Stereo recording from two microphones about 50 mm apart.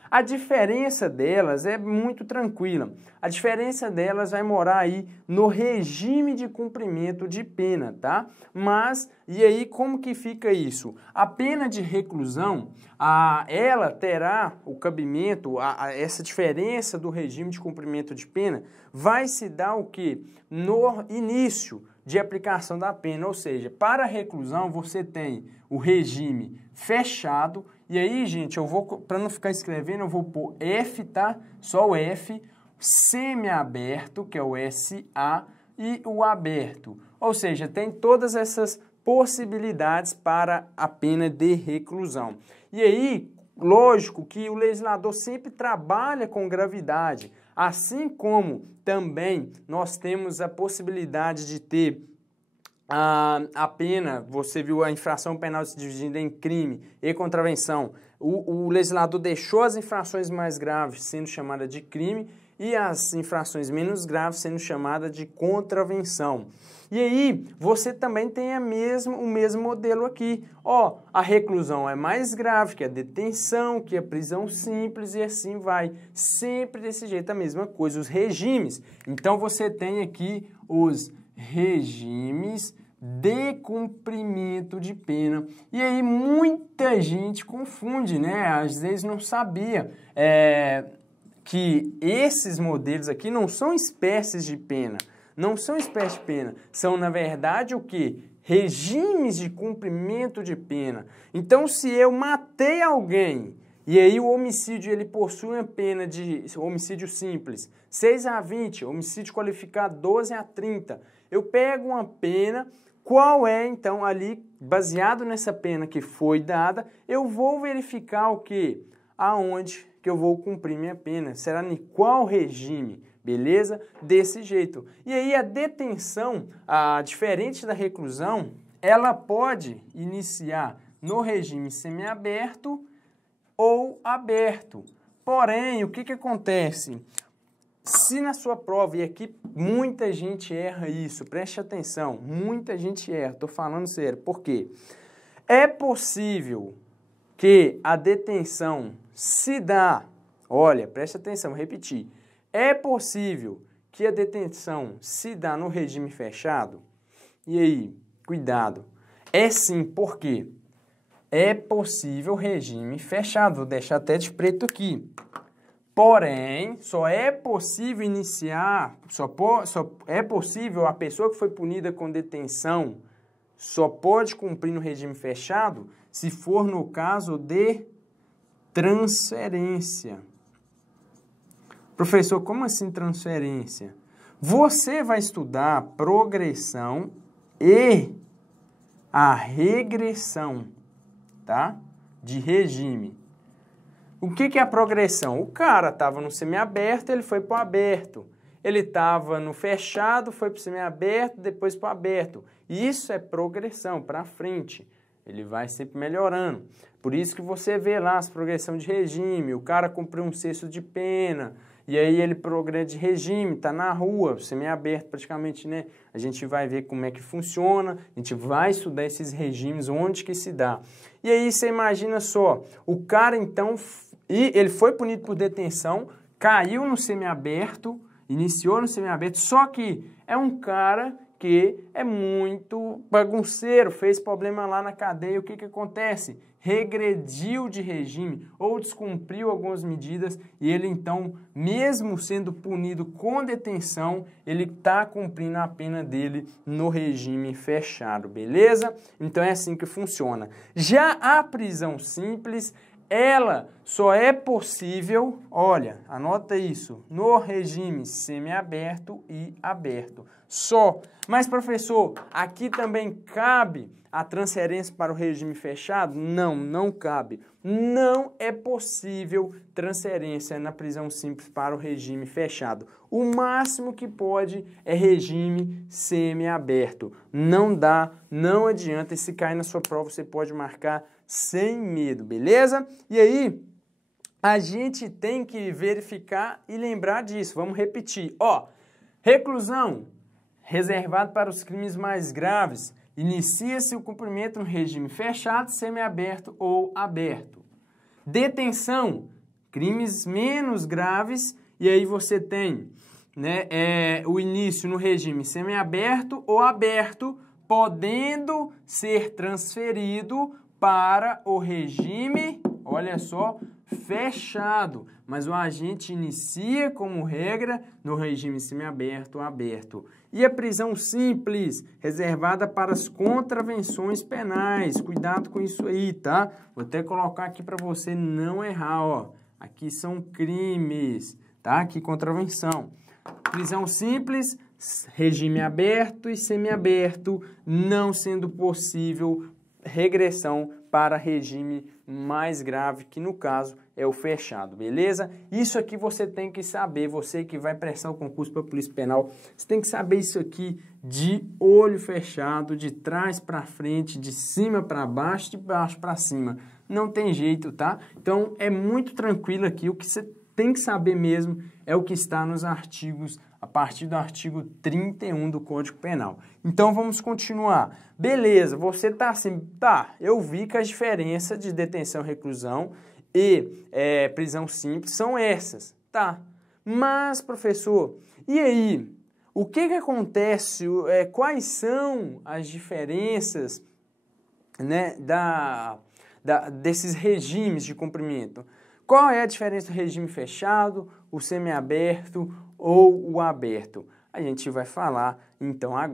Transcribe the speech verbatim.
A diferença delas é muito tranquila. A diferença delas vai morar aí no regime de cumprimento de pena, tá? Mas, e aí como que fica isso? A pena de reclusão, a, ela terá o cabimento, a, a, essa diferença do regime de cumprimento de pena vai se dar o quê? No início de aplicação da pena, ou seja, para a reclusão você tem o regime fechado, e aí, gente, eu vou, para não ficar escrevendo, eu vou pôr F, tá? Só o F, semiaberto, que é o S A, e o aberto. Ou seja, tem todas essas possibilidades para a pena de reclusão. E aí, lógico que o legislador sempre trabalha com gravidade, assim como também nós temos a possibilidade de ter a, a pena, você viu a infração penal se dividindo em crime e contravenção, o, o legislador deixou as infrações mais graves sendo chamadas de crime e as infrações menos graves sendo chamadas de contravenção. E aí, você também tem a mesmo, o mesmo modelo aqui. Ó, a reclusão é mais grave que a detenção, que a prisão simples e assim vai. Sempre desse jeito, a mesma coisa, os regimes. Então, você tem aqui os regimes de cumprimento de pena. E aí, muita gente confunde, né? Às vezes não sabia é, que esses modelos aqui não são espécies de pena. Não são espécies de pena, são, na verdade, o quê? Regimes de cumprimento de pena. Então, se eu matei alguém e aí o homicídio ele possui uma pena de homicídio simples, seis a vinte, homicídio qualificado doze a trinta, eu pego uma pena, qual é, então, ali, baseado nessa pena que foi dada, eu vou verificar o quê? Aonde que eu vou cumprir minha pena, será em qual regime? Beleza? Desse jeito. E aí a detenção, a, diferente da reclusão, ela pode iniciar no regime semiaberto ou aberto. Porém, o que que acontece? Se na sua prova, e aqui muita gente erra isso, preste atenção, muita gente erra, tô falando sério, por quê? É possível que a detenção se dá, olha, preste atenção, vou repetir, é possível que a detenção se dá no regime fechado? E aí, cuidado. É sim, por quê? É possível regime fechado, vou deixar até de preto aqui. Porém, só é possível iniciar, só, po, só é possível a pessoa que foi punida com detenção só pode cumprir no regime fechado se for no caso de transferência. Professor, como assim transferência? Você vai estudar a progressão e a regressão, tá? De regime. O que que é a progressão? O cara estava no semiaberto, ele foi para o aberto. Ele estava no fechado, foi para o semiaberto, depois para o aberto. Isso é progressão, para frente. Ele vai sempre melhorando. Por isso que você vê lá as progressões de regime, o cara cumpriu um cesto de pena, e aí ele progrede de regime, está na rua, semiaberto praticamente, né? A gente vai ver como é que funciona, a gente vai estudar esses regimes, onde que se dá. E aí você imagina só, o cara então, e ele foi punido por detenção, caiu no semiaberto, iniciou no semiaberto, só que é um cara que é muito bagunceiro, fez problema lá na cadeia, o que que acontece? Regrediu de regime ou descumpriu algumas medidas e ele então, mesmo sendo punido com detenção, ele está cumprindo a pena dele no regime fechado, beleza? Então é assim que funciona. Já a prisão simples, ela só é possível, olha, anota isso, no regime semiaberto e aberto. Só. Mas, professor, aqui também cabe a transferência para o regime fechado? Não, não cabe. Não é possível transferência na prisão simples para o regime fechado. O máximo que pode é regime semiaberto. Não dá, não adianta. E se cair na sua prova, você pode marcar sem medo, beleza? E aí, a gente tem que verificar e lembrar disso. Vamos repetir. Ó, reclusão reservado para os crimes mais graves. Inicia-se o cumprimento no regime fechado, semiaberto ou aberto. Detenção, crimes menos graves, e aí você tem, né, é, o início no regime semiaberto ou aberto, podendo ser transferido para o regime, olha só, fechado. Mas o agente inicia, como regra, no regime semiaberto ou aberto. E a prisão simples, reservada para as contravenções penais. Cuidado com isso aí, tá? Vou até colocar aqui para você não errar, ó. Aqui são crimes, tá? Aqui contravenção. Prisão simples, regime aberto e semiaberto, não sendo possível regressão para regime mais grave, que no caso é o fechado, beleza? Isso aqui você tem que saber, você que vai prestar o concurso para a Polícia Penal, você tem que saber isso aqui de olho fechado, de trás para frente, de cima para baixo, de baixo para cima. Não tem jeito, tá? Então é muito tranquilo aqui, o que você tem que saber mesmo é o que está nos artigos, a partir do artigo trinta e um do Código Penal. Então vamos continuar. Beleza, você tá assim, tá, eu vi que a diferença de detenção e reclusão e é, prisão simples são essas, tá? Mas, professor, e aí? O que que acontece? É, quais são as diferenças, né, da, da, desses regimes de cumprimento? Qual é a diferença do regime fechado, o semiaberto ou o aberto? A gente vai falar então agora.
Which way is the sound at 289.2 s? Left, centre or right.
Centre.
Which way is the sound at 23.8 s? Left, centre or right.
Centre.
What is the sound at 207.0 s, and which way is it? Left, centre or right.
Speech, centre.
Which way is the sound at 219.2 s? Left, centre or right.
Centre.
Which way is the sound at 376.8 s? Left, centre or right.
Centre.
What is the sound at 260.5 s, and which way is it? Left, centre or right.
Speech, centre.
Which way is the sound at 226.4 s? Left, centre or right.
Centre.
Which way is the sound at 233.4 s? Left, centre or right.
Centre.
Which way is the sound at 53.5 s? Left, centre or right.
Centre.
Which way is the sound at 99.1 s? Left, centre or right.
Centre.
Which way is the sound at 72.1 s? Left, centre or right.
Centre.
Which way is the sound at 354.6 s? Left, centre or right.
Centre.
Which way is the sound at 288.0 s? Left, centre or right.
Centre.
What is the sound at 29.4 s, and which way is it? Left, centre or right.
A woman's voice, centre.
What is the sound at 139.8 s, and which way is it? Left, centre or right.
A woman's voice, centre.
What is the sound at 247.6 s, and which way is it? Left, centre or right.
Speech, centre.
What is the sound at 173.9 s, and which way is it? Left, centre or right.
Speech, centre.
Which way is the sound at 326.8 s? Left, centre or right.
Centre.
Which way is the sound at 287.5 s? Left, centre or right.
Left.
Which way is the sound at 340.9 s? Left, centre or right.
Left.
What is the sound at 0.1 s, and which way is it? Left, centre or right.
Speech, centre.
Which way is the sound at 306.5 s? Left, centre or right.
Centre.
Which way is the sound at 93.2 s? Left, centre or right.
Centre.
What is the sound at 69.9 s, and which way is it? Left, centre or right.
Speech, centre.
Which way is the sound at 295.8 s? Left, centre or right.
Left.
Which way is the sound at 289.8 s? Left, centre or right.
Left.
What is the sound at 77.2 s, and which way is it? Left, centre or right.
Speech, centre.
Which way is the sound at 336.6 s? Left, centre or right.
Left.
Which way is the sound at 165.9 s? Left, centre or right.
Centre.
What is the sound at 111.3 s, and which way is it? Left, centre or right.
Speech, centre.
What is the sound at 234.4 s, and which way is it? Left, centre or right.
Speech, centre.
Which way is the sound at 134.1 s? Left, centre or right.
Centre.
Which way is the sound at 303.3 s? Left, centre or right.
Centre.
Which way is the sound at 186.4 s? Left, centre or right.
Centre.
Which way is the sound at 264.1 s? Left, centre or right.
Centre.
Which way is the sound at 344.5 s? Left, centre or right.
Centre.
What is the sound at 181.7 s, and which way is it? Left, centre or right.
Speech, centre.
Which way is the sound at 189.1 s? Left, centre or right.
Centre.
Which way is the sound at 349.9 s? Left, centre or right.
Centre.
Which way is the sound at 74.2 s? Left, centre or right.
Left.